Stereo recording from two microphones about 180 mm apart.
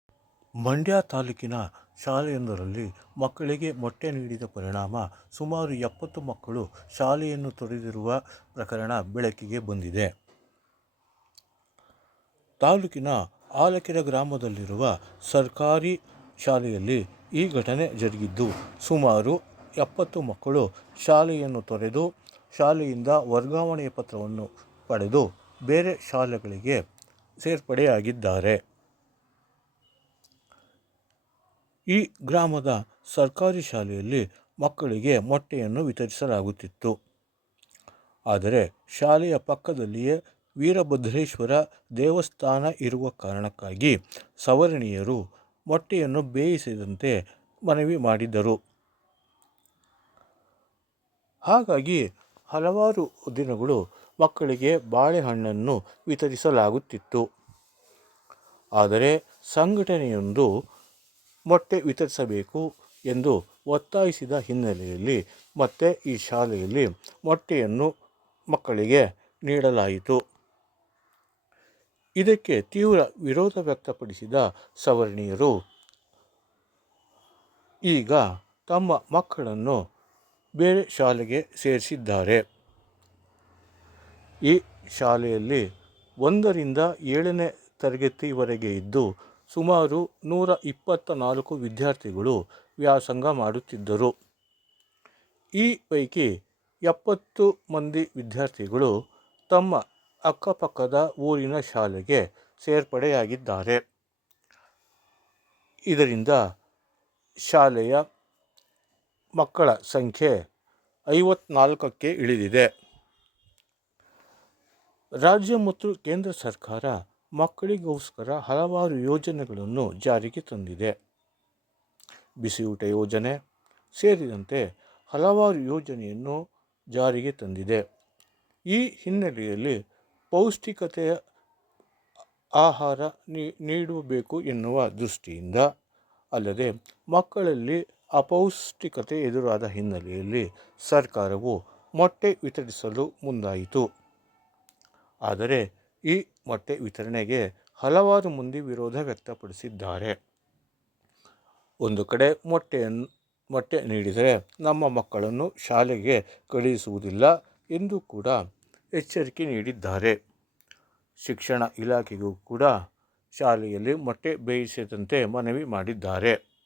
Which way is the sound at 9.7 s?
35° right (ahead or behind).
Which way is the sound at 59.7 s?
30° right (ahead or behind).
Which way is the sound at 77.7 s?
20° right (ahead or behind).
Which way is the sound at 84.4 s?
25° right (ahead or behind).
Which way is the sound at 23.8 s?
20° right (ahead or behind).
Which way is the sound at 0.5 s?
10° right (ahead or behind).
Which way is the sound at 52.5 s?
15° right (ahead or behind).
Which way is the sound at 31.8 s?
35° right (ahead or behind).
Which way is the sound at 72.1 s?
30° right (ahead or behind).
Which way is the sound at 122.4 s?
25° right (ahead or behind).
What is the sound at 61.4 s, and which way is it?
Speech, 20° right (ahead or behind).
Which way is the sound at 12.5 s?
35° right (ahead or behind).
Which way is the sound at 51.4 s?
25° right (ahead or behind).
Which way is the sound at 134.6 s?
40° right (ahead or behind).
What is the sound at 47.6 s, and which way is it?
Speech, 35° right (ahead or behind).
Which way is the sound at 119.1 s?
25° right (ahead or behind).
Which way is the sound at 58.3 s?
25° right (ahead or behind).